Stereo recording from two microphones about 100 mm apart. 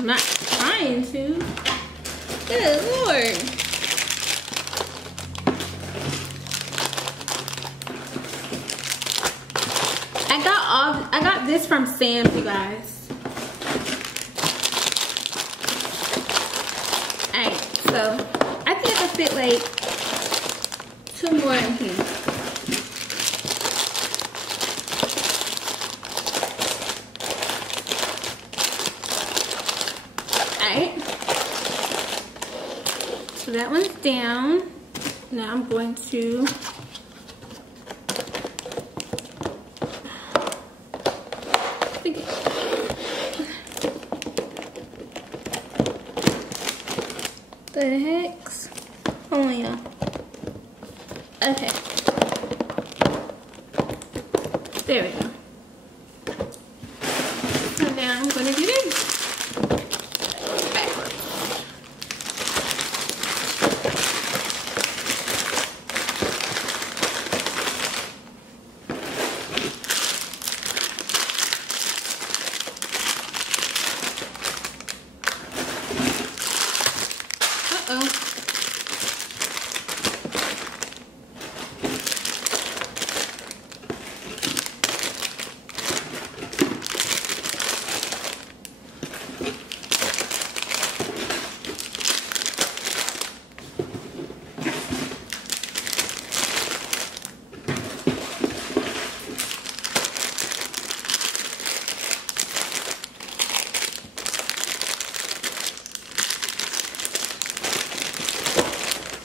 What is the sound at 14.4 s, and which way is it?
Crumpling, 5° right (ahead or behind).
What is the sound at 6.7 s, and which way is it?
Crumpling, 5° right (ahead or behind).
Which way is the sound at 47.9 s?
20° right (ahead or behind).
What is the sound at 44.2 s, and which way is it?
Typing, 10° right (ahead or behind).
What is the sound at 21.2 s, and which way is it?
Speech, centre (ahead or behind).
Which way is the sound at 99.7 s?
5° right (ahead or behind).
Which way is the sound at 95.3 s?
5° right (ahead or behind).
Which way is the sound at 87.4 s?
5° right (ahead or behind).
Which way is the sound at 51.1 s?
15° right (ahead or behind).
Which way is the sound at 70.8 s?
10° right (ahead or behind).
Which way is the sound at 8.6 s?
Centre (ahead or behind).